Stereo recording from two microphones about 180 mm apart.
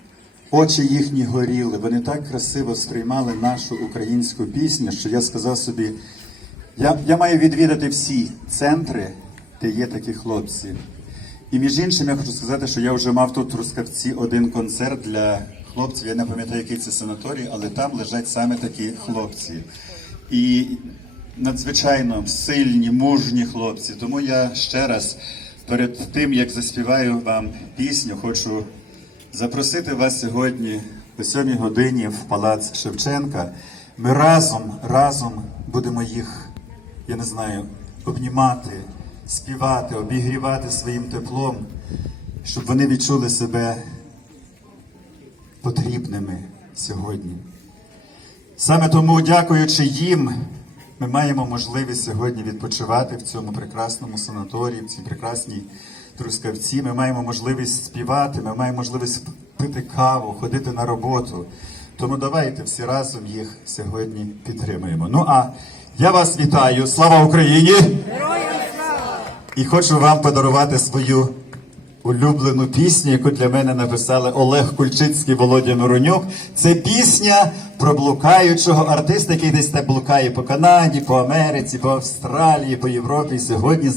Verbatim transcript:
Очі їхні горіли, вони так красиво сприймали нашу українську пісню, що я сказав собі, я, я маю відвідати всі центри, де є такі хлопці. І між іншим я хочу сказати, що я вже мав тут в Трускавці один концерт для хлопців, я не пам'ятаю, який це санаторій, але там лежать саме такі хлопці. І надзвичайно сильні, мужні хлопці. Тому я ще раз, перед тим, як заспіваю вам пісню, хочу запросити вас сьогодні о сьомій годині в Палац Шевченка. Ми разом, разом будемо їх, я не знаю, обнімати, співати, обігрівати своїм теплом, щоб вони відчули себе потрібними сьогодні. Саме тому, дякуючи їм, ми маємо можливість сьогодні відпочивати в цьому прекрасному санаторії, в цій прекрасній Трускавці. Ми маємо можливість співати, ми маємо можливість пити каву, ходити на роботу. Тому давайте всі разом їх сьогодні підтримуємо. Ну а я вас вітаю. Слава Україні! Героям слава! І хочу вам подарувати свою улюблену пісню, яку для мене написали Олег Кульчицький, Володя Миронюк. Це пісня про блукаючого артиста, який десь так блукає по Канаді, по Америці, по Австралії, по Європі. І сьогодні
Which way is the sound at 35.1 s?
15° right (ahead or behind).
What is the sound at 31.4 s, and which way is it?
Speech, 15° right (ahead or behind).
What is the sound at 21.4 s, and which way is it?
A man's voice, 55° right (ahead or behind).